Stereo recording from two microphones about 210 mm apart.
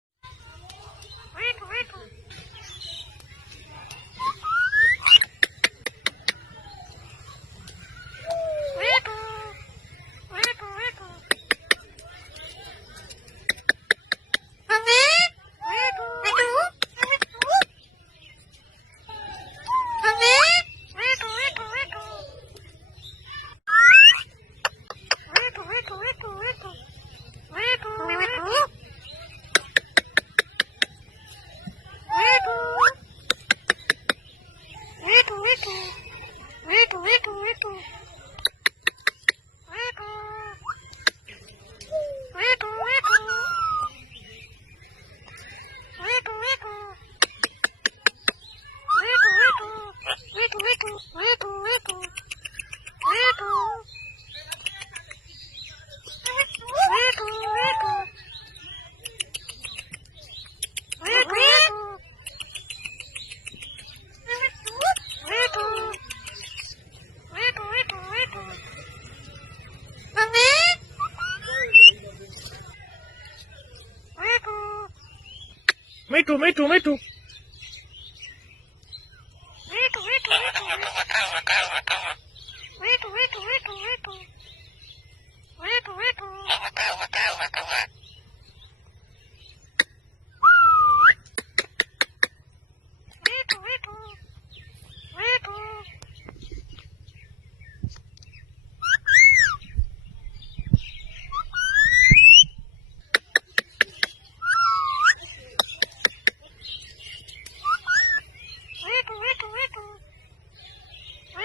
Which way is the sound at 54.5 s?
Centre (ahead or behind).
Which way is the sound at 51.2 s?
20° left (ahead or behind).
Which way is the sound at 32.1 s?
10° left (ahead or behind).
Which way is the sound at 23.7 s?
Centre (ahead or behind).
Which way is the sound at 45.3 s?
60° right (ahead or behind).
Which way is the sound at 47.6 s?
10° right (ahead or behind).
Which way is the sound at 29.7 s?
5° left (ahead or behind).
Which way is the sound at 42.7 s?
5° left (ahead or behind).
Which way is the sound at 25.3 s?
10° left (ahead or behind).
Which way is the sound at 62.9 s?
Centre (ahead or behind).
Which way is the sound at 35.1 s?
15° left (ahead or behind).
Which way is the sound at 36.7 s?
20° left (ahead or behind).